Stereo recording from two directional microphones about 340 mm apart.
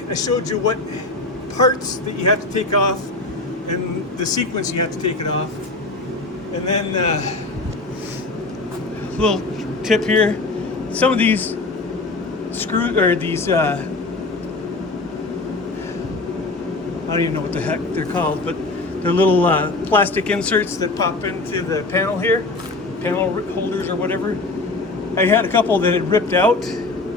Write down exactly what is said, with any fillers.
I showed you what parts that you have to take off and the sequence you have to take it off. And then uh, a little tip here, some of these screw or these uh, I don't even know what the heck they're called, but they're little uh, plastic inserts that pop into the panel here, panel holders or whatever. I had a couple that had ripped out,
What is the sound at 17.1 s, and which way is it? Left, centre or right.
A man's voice, centre.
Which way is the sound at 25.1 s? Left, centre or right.
Centre.